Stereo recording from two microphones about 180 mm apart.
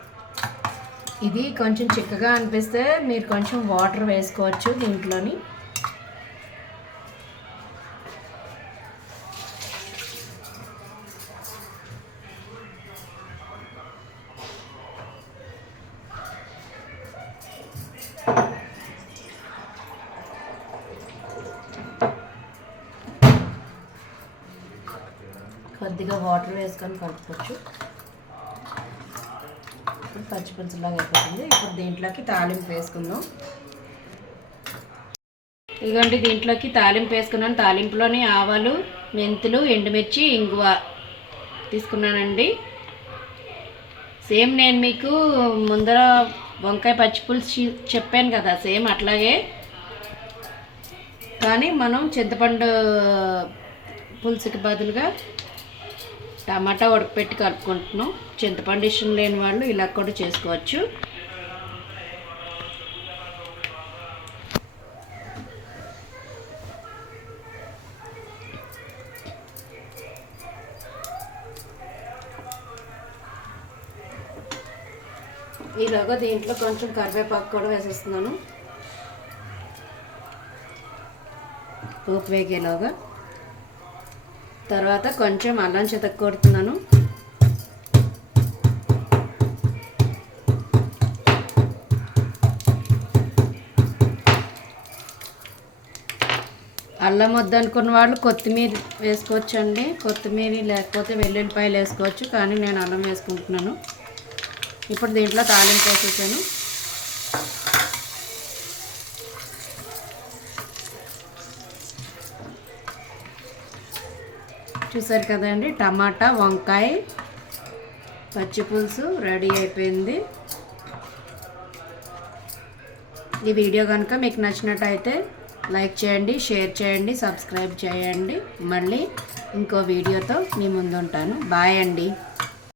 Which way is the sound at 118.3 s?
80° left.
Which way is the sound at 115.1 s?
80° left.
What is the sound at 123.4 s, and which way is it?
Speech, 85° left.